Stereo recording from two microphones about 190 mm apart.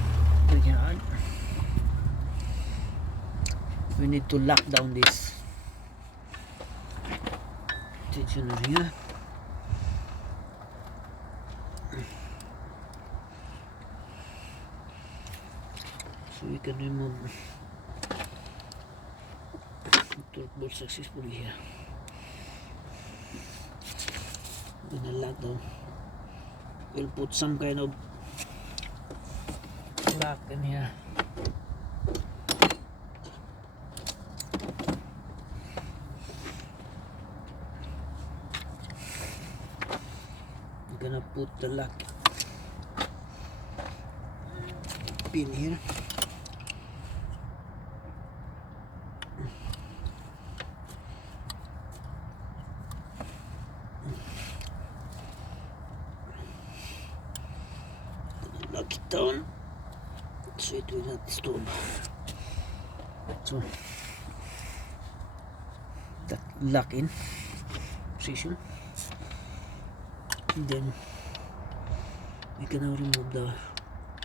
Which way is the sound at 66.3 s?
50° right (ahead or behind).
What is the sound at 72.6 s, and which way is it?
Speech, 60° right (ahead or behind).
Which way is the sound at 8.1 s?
70° right (ahead or behind).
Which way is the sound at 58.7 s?
50° right (ahead or behind).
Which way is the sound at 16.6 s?
50° right (ahead or behind).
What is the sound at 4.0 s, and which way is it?
Speech, 50° right (ahead or behind).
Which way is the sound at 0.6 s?
65° right (ahead or behind).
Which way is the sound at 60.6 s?
50° right (ahead or behind).